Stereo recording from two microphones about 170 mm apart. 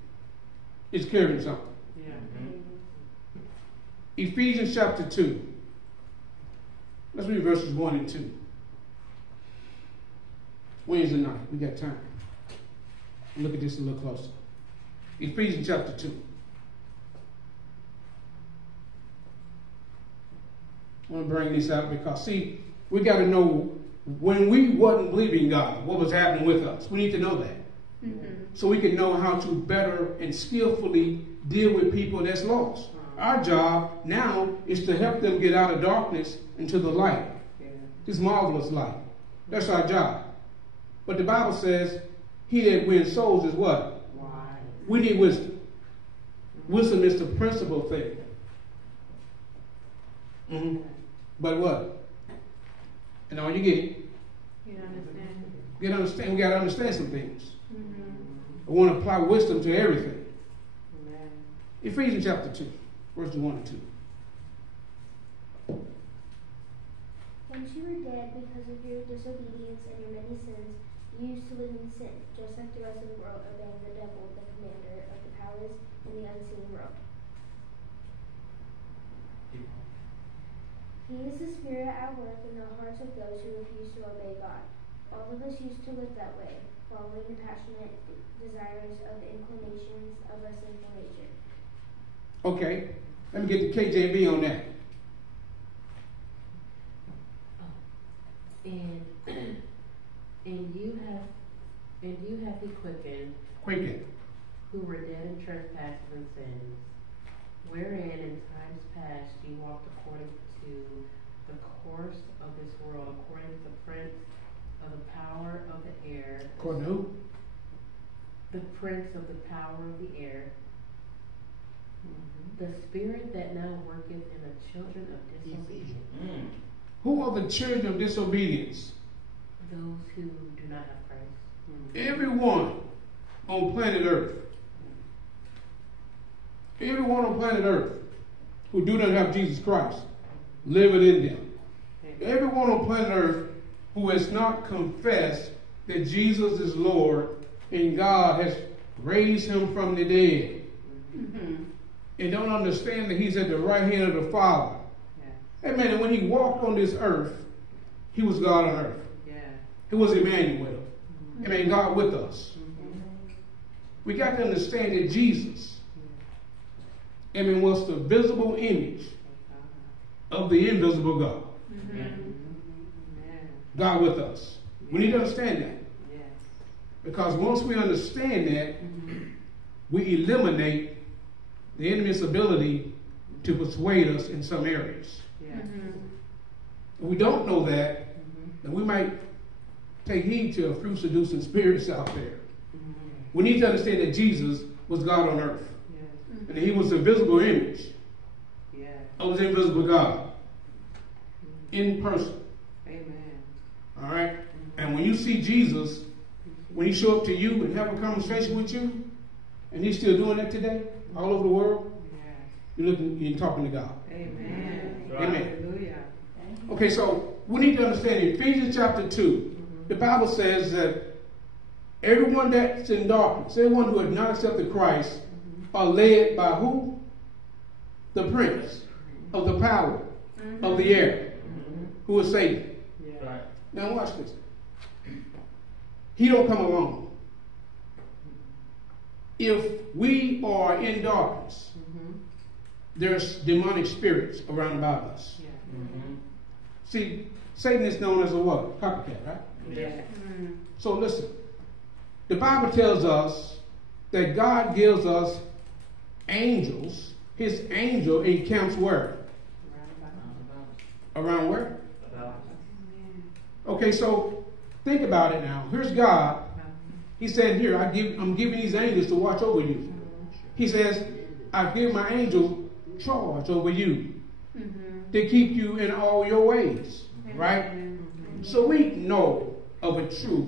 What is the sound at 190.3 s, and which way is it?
A man's voice, 20° left (ahead or behind).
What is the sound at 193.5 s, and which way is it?
A man's voice, 20° left (ahead or behind).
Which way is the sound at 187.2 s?
20° left (ahead or behind).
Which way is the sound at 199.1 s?
20° left (ahead or behind).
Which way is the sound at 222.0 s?
20° left (ahead or behind).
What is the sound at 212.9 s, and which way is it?
A man's voice, 20° left (ahead or behind).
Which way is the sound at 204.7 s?
20° left (ahead or behind).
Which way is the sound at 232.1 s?
20° left (ahead or behind).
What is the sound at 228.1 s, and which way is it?
A man's voice, 20° left (ahead or behind).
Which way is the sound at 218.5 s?
20° left (ahead or behind).